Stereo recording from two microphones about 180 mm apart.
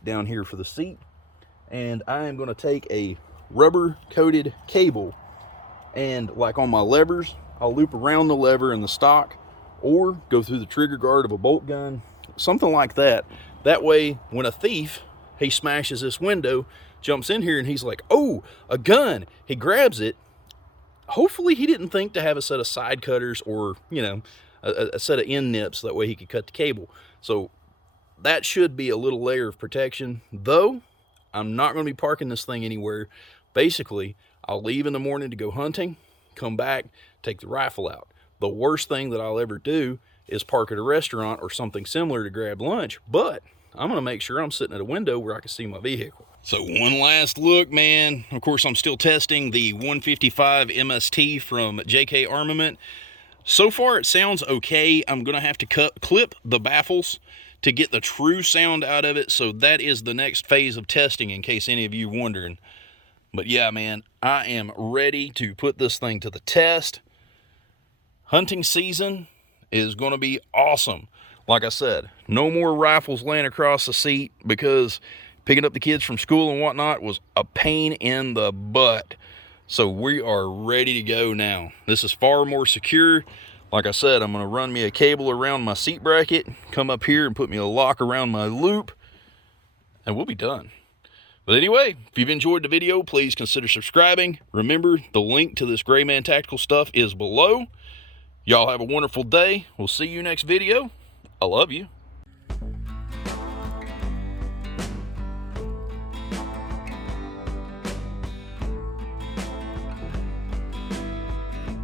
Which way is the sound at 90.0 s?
25° left (ahead or behind).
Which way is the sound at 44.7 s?
Centre (ahead or behind).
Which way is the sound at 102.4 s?
Centre (ahead or behind).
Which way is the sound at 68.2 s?
40° left (ahead or behind).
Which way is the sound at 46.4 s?
65° left (ahead or behind).